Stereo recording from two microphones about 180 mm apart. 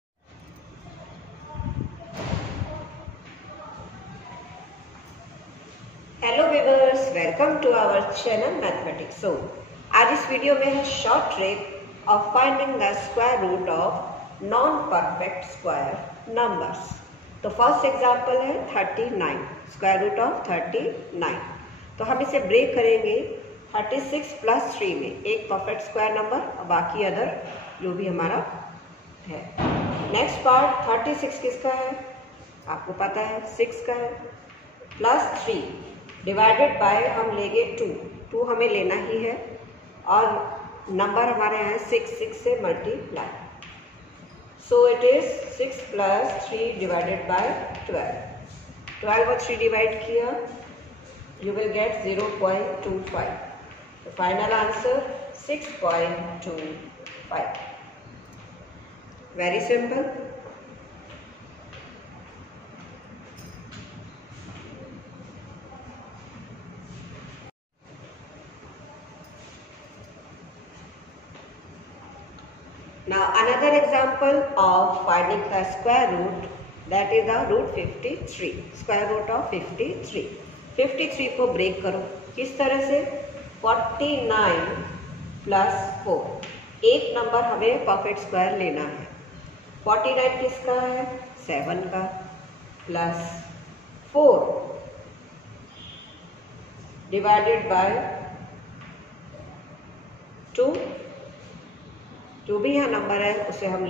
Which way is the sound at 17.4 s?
35° left (ahead or behind).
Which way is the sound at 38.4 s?
40° left (ahead or behind).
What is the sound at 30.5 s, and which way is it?
Speech, 30° left (ahead or behind).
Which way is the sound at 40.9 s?
35° left (ahead or behind).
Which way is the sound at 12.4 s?
40° left (ahead or behind).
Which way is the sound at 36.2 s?
30° left (ahead or behind).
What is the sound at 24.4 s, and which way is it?
Speech, 35° left (ahead or behind).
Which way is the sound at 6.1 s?
55° left (ahead or behind).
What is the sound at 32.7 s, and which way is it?
Speech, 35° left (ahead or behind).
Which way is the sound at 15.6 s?
35° left (ahead or behind).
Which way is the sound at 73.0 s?
60° left (ahead or behind).